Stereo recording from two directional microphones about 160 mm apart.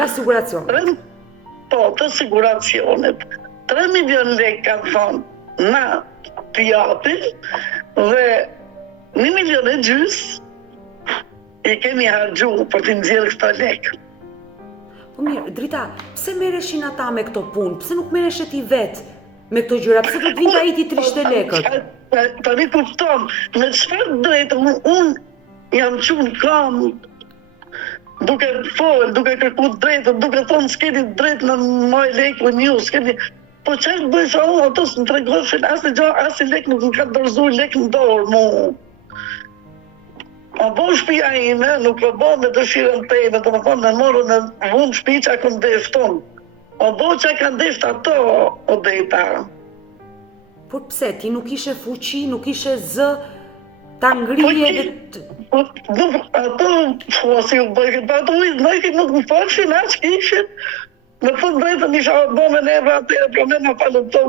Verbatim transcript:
Assicurazione. Tot assicurazione. tre milioni di canzoni na piate, ve un milione giusto e che mi ha giù për të nxjerrë këto lekë. Po mirë, Drita, pse merreshin ata me këto punë? Pse nuk merreshe ti vetë me këto gjëra? Pse do të vinte ai ti trishte lekët? Tani kupton, me çfarë drejtë unë jam qenë kam duke folë, duke kërkuar drejtë, duke thonë s'keni drejtë në moj lekë në ju, s'keni. Po çfarë bëj sa unë ato s'më tregoshin asnjë gjë, asnjë lek nuk më ka dorëzuar lek në dorë mu. A bon shtëpia ime, nuk e bon me dëshirën teme, të më thonë me morën në vund shtëpi që kanë defton. O bo që kanë deft ato, o Drita. Po pse, ti nuk ishe fuqi, nuk ishe zë, ta ngrije dhe... Ato, po si u bëjke, ato nuk më falshin, aq ishin. Në fund drejtën isha bo me neve atyre, pro me në falën tonë.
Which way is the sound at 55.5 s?
50° right (ahead or behind).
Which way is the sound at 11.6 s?
50° right (ahead or behind).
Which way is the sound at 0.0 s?
5° left (ahead or behind).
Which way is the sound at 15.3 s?
5° left (ahead or behind).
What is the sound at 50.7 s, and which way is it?
A woman's voice, 5° left (ahead or behind).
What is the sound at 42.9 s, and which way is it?
A woman's voice, 50° right (ahead or behind).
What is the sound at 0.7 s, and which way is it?
Speech, 50° right (ahead or behind).